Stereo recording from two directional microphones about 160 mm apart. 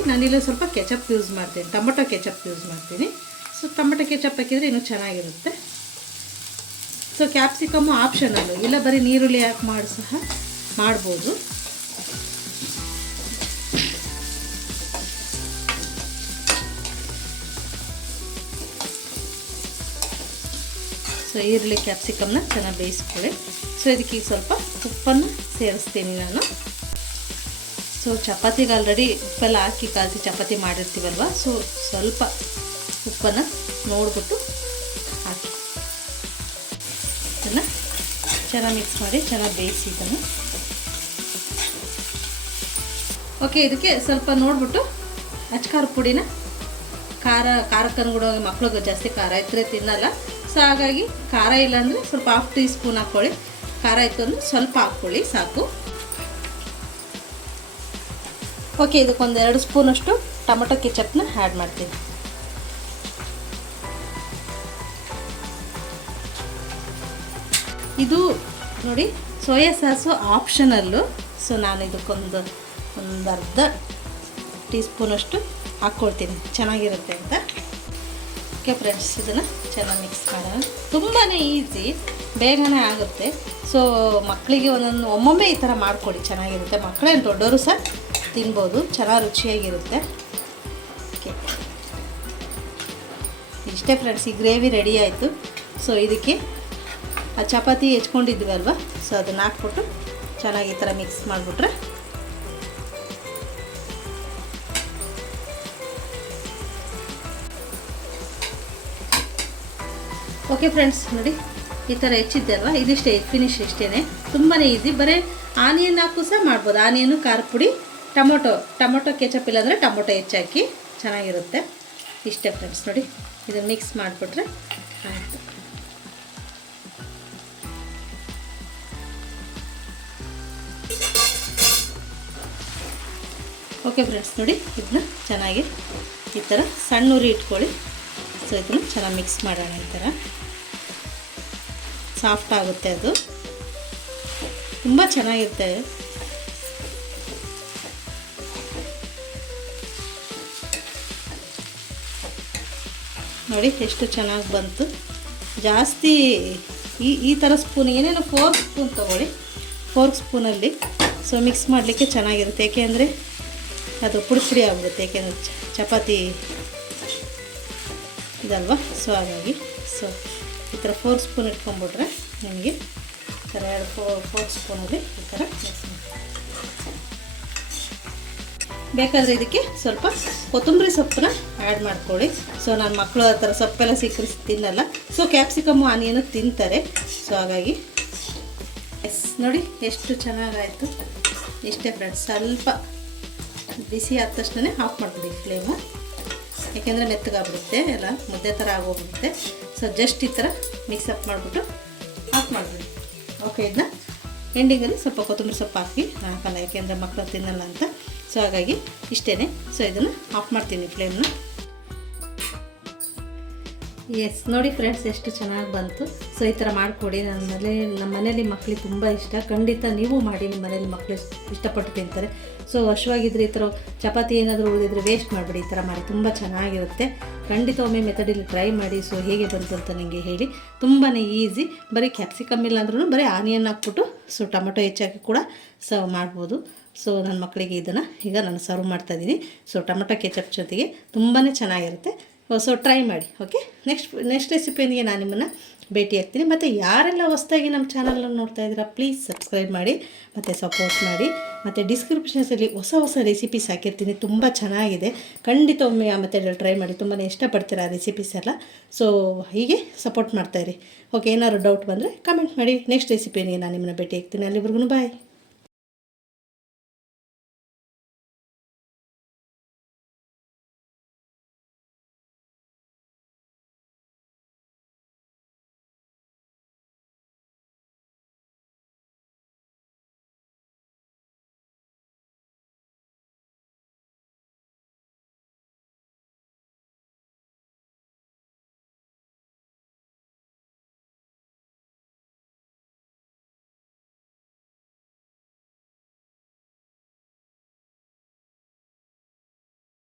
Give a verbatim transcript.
ನಾನಿಲ್ಲ ಸ್ವಲ್ಪ ketchup use ಮಾಡ್ತೀನಿ, ಟೊಮೊಟೊ ಕೆಚಪ್ ಯೂಸ್ ಮಾಡ್ತೀನಿ. ಸೊ ಟೊಮೊಟೊ ಕೆಚಪ್ ಹಾಕಿದರೆ ಇನ್ನೂ ಚೆನ್ನಾಗಿರುತ್ತೆ. ಸೊ ಕ್ಯಾಪ್ಸಿಕಮ್ಮು ಆಪ್ಷನಲ್ಲು, ಇಲ್ಲ ಬರೀ ನೀರುಳ್ಳಿ ಹಾಕಿ ಮಾಡಿ ಸಹ ಮಾಡ್ಬೋದು. ಸೊ ಈರುಳ್ಳಿ ಕ್ಯಾಪ್ಸಿಕಮ್ನ ಚೆನ್ನಾಗಿ ಬೇಯಿಸ್ಕೊಳ್ಳಿ. ಸೊ ಇದಕ್ಕೆ ಈಗ ಸ್ವಲ್ಪ ಉಪ್ಪನ್ನು ಸೇರಿಸ್ತೀನಿ ನಾನು. ಸೊ ಚಪಾತಿಗೆ ಆಲ್ರೆಡಿ ಉಪ್ಪೆಲ್ಲ ಹಾಕಿ ಕಲಸಿ ಚಪಾತಿ ಮಾಡಿರ್ತೀವಲ್ವ, ಸೊ ಸ್ವಲ್ಪ ಉಪ್ಪನ್ನು ನೋಡ್ಬಿಟ್ಟು ಹಾಕಿ ಇದನ್ನು ಚೆನ್ನಾಗಿ ಮಿಕ್ಸ್ ಮಾಡಿ ಚೆನ್ನಾಗಿ ಬೇಯಿಸಿ ಇದನ್ನು. ಓಕೆ, ಇದಕ್ಕೆ ಸ್ವಲ್ಪ ನೋಡ್ಬಿಟ್ಟು ಅಚ್ಕಾರ ಪುಡಿನ, ಖಾರ ಖಾರಕ್ಕನುಗುಣ ಮಕ್ಳಿಗೆ ಜಾಸ್ತಿ ಖಾರ ಇಟ್ಟರೆ ತಿನ್ನಲ್ಲ. ಸೊ ಹಾಗಾಗಿ ಖಾರ ಇಲ್ಲಾಂದರೆ ಸ್ವಲ್ಪ ಹಾಫ್ ಟೀ ಸ್ಪೂನ್ ಹಾಕ್ಕೊಳ್ಳಿ, ಖಾರ ಇತ್ತು ಅಂದರೆ ಸ್ವಲ್ಪ ಹಾಕ್ಕೊಳ್ಳಿ ಸಾಕು. ಓಕೆ, ಇದಕ್ಕೊಂದು ಎರಡು ಸ್ಪೂನಷ್ಟು ಟೊಮೊಟೊ ಕೆಚಪ್ನ ಆ್ಯಡ್ ಮಾಡ್ತೀನಿ. ಇದು ನೋಡಿ ಸೋಯಾ ಸಾಸು ಆಪ್ಷನಲ್ಲು. ಸೊ ನಾನು ಇದಕ್ಕೊಂದು ಒಂದು ಅರ್ಧ ಟೀ ಸ್ಪೂನಷ್ಟು ಹಾಕ್ಕೊಳ್ತೀನಿ, ಚೆನ್ನಾಗಿರುತ್ತೆ ಅಂತ. ಓಕೆ ಫ್ರೆಂಡ್ಸ್, ಇದನ್ನು ಚೆನ್ನಾಗಿ ಮಿಕ್ಸ್ ಮಾಡೋಣ. ತುಂಬಾ ಈಸಿ, ಬೇಗನೆ ಆಗುತ್ತೆ. ಸೊ ಮಕ್ಕಳಿಗೆ ಒಂದೊಂದು ಒಮ್ಮೊಮ್ಮೆ ಈ ಥರ ಮಾಡಿಕೊಡಿ, ಚೆನ್ನಾಗಿರುತ್ತೆ. ಮಕ್ಕಳೇನು ದೊಡ್ಡವರು ಸಹ ತಿನ್ಬೋದು, ಚೆನ್ನಾಗಿ ರುಚಿಯಾಗಿರುತ್ತೆ. ಓಕೆ, ಇಷ್ಟೇ ಫ್ರೆಂಡ್ಸ್, ಈ ಗ್ರೇವಿ ರೆಡಿ ಆಯಿತು. ಸೊ ಇದಕ್ಕೆ ಆ ಚಪಾತಿ ಹೆಚ್ಕೊಂಡಿದ್ವಿ ಅಲ್ವಾ, ಸೊ ಅದನ್ನು ಹಾಕ್ಬಿಟ್ಟು ಚೆನ್ನಾಗಿ ಈ ಥರ ಮಿಕ್ಸ್ ಮಾಡಿಬಿಟ್ರೆ ಓಕೆ ಫ್ರೆಂಡ್ಸ್. ನೋಡಿ ಈ ಥರ ಹೆಚ್ಚಿದ್ದೆ ಅಲ್ವಾ, ಇದಿಷ್ಟೇ, ಫಿನಿಶ್ ಇಷ್ಟೇ. ತುಂಬಾ ಈಸಿ, ಬರೀ ಆನಿಯನ್ ಹಾಕು ಸಹ ಮಾಡ್ಬೋದು. ಆನಿಯನು, ಖಾರ ಪುಡಿ, ಟೊಮೊಟೊ ಟೊಮೊಟೊ ಕೆಚಪ್ ಇಲ್ಲಾಂದರೆ ಟೊಮೊಟೊ ಹೆಚ್ಚಾಕಿ ಚೆನ್ನಾಗಿರುತ್ತೆ. ಇಷ್ಟೇ ಫ್ರೆಂಡ್ಸ್, ನೋಡಿ ಇದನ್ನು ಮಿಕ್ಸ್ ಮಾಡಿಬಿಟ್ರೆ ಆಯಿತು. ಓಕೆ ಫ್ರೆಂಡ್ಸ್, ನೋಡಿ ಇದನ್ನ ಚೆನ್ನಾಗಿ ಈ ಥರ ಸಣ್ಣ ಉರಿ ಇಟ್ಕೊಳ್ಳಿ. ಸೊ ಇದನ್ನು ಚೆನ್ನಾಗಿ ಮಿಕ್ಸ್ ಮಾಡೋಣ. ಈ ಥರ ಸಾಫ್ಟ್ ಆಗುತ್ತೆ, ಅದು ತುಂಬ ಚೆನ್ನಾಗಿರುತ್ತೆ. ನೋಡಿ ಎಷ್ಟು ಚೆನ್ನಾಗಿ ಬಂತು. ಜಾಸ್ತಿ ಈ ಈ ಥರ ಸ್ಪೂನ್ ಏನೇನು ಫೋರ್ಕ್ ಸ್ಪೂನ್ ತೊಗೊಳ್ಳಿ. ಫೋರ್ಕ್ ಸ್ಪೂನಲ್ಲಿ ಸೊ ಮಿಕ್ಸ್ ಮಾಡಲಿಕ್ಕೆ ಚೆನ್ನಾಗಿರುತ್ತೆ, ಏಕೆಂದರೆ ಅದು ಪುಡಿ ಪುಡಿ ಆಗ್ಬಿಡುತ್ತೆ, ಏಕೆಂದರೆ ಚಪಾತಿ ಇದಲ್ವ. ಸೊ ಹಾಗಾಗಿ ಸೊ ಈ ಥರ ಫೋರ್ಕ್ ಸ್ಪೂನ್ ಇಟ್ಕೊಂಡ್ಬಿಟ್ರೆ ನಿಮಗೆ ಈ ಥರ ಎರಡು ಫೋ ಫೋರ್ಕ್ ಸ್ಪೂನಲ್ಲಿ ಈ ಥರ ಮಿಕ್ಸ್ ಮಾಡಿ. ಬೇಕಾದರೆ ಇದಕ್ಕೆ ಸ್ವಲ್ಪ ಕೊತ್ತಂಬರಿ ಸೊಪ್ಪನ್ನ ಆ್ಯಡ್ ಮಾಡ್ಕೊಳ್ಳಿ. ಸೊ ನನ್ನ ಮಕ್ಕಳು ಆ ಥರ ಸೊಪ್ಪೆಲ್ಲ ಸಿಕ್ಕಿ ತಿನ್ನಲ್ಲ, ಸೊ ಕ್ಯಾಪ್ಸಿಕಮ್ಮು ಆನಿಯನು ತಿಂತಾರೆ. ಸೊ ಹಾಗಾಗಿ ಎಸ್ ನೋಡಿ ಎಷ್ಟು ಚೆನ್ನಾಗಾಯಿತು. ಇಷ್ಟೇ ಫ್ರೆಂಡ್ಸ್, ಸ್ವಲ್ಪ ಬಿಸಿ ಆದ ತಕ್ಷಣ ಆಫ್ ಮಾಡಿಬಿಡಿ ಫ್ಲೇಮು, ಯಾಕೆಂದರೆ ಮೆತ್ತಗಾಗ್ಬಿಡುತ್ತೆ, ಎಲ್ಲ ಮುದ್ದೆ ಥರ ಆಗೋಗ್ಬಿಡುತ್ತೆ. ಸೊ ಜಸ್ಟ್ ಈ ಥರ ಮಿಕ್ಸಪ್ ಮಾಡಿಬಿಟ್ಟು ಆಫ್ ಮಾಡಿಬಿಡಿ. ಓಕೆ, ಇದನ್ನ ಎಂಡಿಂಗಲ್ಲಿ ಸ್ವಲ್ಪ ಕೊತ್ತಂಬರಿ ಸೊಪ್ಪು ಹಾಕಿ ಹಾಕಲ್ಲ, ಯಾಕೆಂದರೆ ಮಕ್ಕಳು ತಿನ್ನಲ್ಲ ಅಂತ. ಸೊ ಹಾಗಾಗಿ ಇಷ್ಟೇ. ಸೊ ಇದನ್ನು ಆಫ್ ಮಾಡ್ತೀನಿ ಫ್ಲೇಮ್ನ. ಎಸ್ ನೋಡಿ ಫ್ರೆಂಡ್ಸ್, ಎಷ್ಟು ಚೆನ್ನಾಗಿ ಬಂತು. ಸೊ ಈ ಥರ ಮಾಡಿಕೊಡಿ. ನನ್ನ ಮನೆ ನಮ್ಮ ಮನೇಲಿ ಮಕ್ಕಳಿಗೆ ತುಂಬ ಇಷ್ಟ. ಖಂಡಿತ ನೀವು ಮಾಡಿ, ನಿಮ್ಮ ಮನೇಲಿ ಮಕ್ಕಳು ಇಷ್ಟಪಟ್ಟು ತಿಂತಾರೆ. ಸೊ ಹಶ್ವಾಗಿದ್ರೆ ಈ ಥರ ಚಪಾತಿ ಏನಾದರೂ ಉಳಿದಿದ್ರೆ ವೇಸ್ಟ್ ಮಾಡಿಬಿಡಿ, ಈ ಥರ ಮಾಡಿ ತುಂಬ ಚೆನ್ನಾಗಿರುತ್ತೆ. ಖಂಡಿತ ಒಮ್ಮೆ ಮೆಥಡಲ್ಲಿ ಟ್ರೈ ಮಾಡಿ. ಸೊ ಹೇಗೆ ಬಂತು ಅಂತ ನನಗೆ ಹೇಳಿ. ತುಂಬಾ ಈಸಿ, ಬರೀ ಕ್ಯಾಪ್ಸಿಕಮ್ ಇಲ್ಲ ಅಂದ್ರೂ ಬರೀ ಆನಿಯನ್ ಹಾಕ್ಬಿಟ್ಟು ಸೊ ಟೊಮೆಟೊ ಹೆಚ್ಚಾಕಿ ಕೂಡ ಸರ್ವ್ ಮಾಡ್ಬೋದು. ಸೊ ನನ್ನ ಮಕ್ಕಳಿಗೆ ಇದನ್ನು ಈಗ ನಾನು ಸರ್ವ್ ಮಾಡ್ತಾಯಿದ್ದೀನಿ. ಸೊ ಟೊಮೆಟೊ ಕೆಚಪ್ ಜೊತೆಗೆ ತುಂಬಾ ಚೆನ್ನಾಗಿರುತ್ತೆ. ಸೊ ಟ್ರೈ ಮಾಡಿ. ಓಕೆ, ನೆಕ್ಸ್ಟ್ ನೆಕ್ಸ್ಟ್ ರೆಸಿಪಿಯೊಂದಿಗೆ ನಾನು ನಿಮ್ಮನ್ನು ಭೇಟಿ ಆಗ್ತೀನಿ. ಮತ್ತು ಯಾರೆಲ್ಲ ಹೊಸದಾಗಿ ನಮ್ಮ ಚಾನಲನ್ನು ನೋಡ್ತಾ ಇದ್ದೀರಾ, ಪ್ಲೀಸ್ ಸಬ್ಸ್ಕ್ರೈಬ್ ಮಾಡಿ ಮತ್ತು ಸಪೋರ್ಟ್ ಮಾಡಿ. ಮತ್ತು ಡಿಸ್ಕ್ರಿಪ್ಷನ್ಸಲ್ಲಿ ಹೊಸ ಹೊಸ ರೆಸಿಪೀಸ್ ಹಾಕಿರ್ತೀನಿ, ತುಂಬ ಚೆನ್ನಾಗಿದೆ. ಖಂಡಿತ ಒಮ್ಮೆ ಆ ಮೆಥಡಲ್ಲಿ ಟ್ರೈ ಮಾಡಿ, ತುಂಬಾ ಇಷ್ಟಪಡ್ತೀರ ಆ ರೆಸಿಪೀಸ್ ಎಲ್ಲ. ಸೊ ಹೀಗೆ ಸಪೋರ್ಟ್ ಮಾಡ್ತಾಯಿರಿ. ಓಕೆ, ಏನಾದ್ರು ಡೌಟ್ ಬಂದರೆ ಕಮೆಂಟ್ ಮಾಡಿ. ನೆಕ್ಸ್ಟ್ ರೆಸಿಪಿಯೊಂದಿಗೆ ನಾನು ನಿಮ್ಮನ್ನು ಭೇಟಿ ಆಗ್ತೀನಿ. ಅಲ್ಲಿವರೆಗೂ ಬಾಯ್.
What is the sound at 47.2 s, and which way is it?
Speech, 55° right (ahead or behind).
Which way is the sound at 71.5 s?
50° right (ahead or behind).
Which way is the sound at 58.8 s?
40° right (ahead or behind).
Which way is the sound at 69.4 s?
55° right (ahead or behind).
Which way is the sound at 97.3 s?
50° right (ahead or behind).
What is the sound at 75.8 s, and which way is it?
Speech, 45° right (ahead or behind).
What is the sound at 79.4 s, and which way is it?
Speech, 45° right (ahead or behind).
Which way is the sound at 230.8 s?
50° right (ahead or behind).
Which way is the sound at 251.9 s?
45° right (ahead or behind).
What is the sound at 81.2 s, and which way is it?
A woman's voice, 40° right (ahead or behind).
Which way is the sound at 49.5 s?
60° right (ahead or behind).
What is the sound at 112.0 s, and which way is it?
Speech, 55° right (ahead or behind).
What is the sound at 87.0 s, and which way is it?
A woman's voice, 40° right (ahead or behind).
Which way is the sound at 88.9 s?
45° right (ahead or behind).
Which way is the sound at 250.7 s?
Centre (ahead or behind).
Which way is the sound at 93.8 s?
45° right (ahead or behind).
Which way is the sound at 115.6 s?
55° right (ahead or behind).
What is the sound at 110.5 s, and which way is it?
Music, 55° right (ahead or behind).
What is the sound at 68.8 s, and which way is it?
Speech, 45° right (ahead or behind).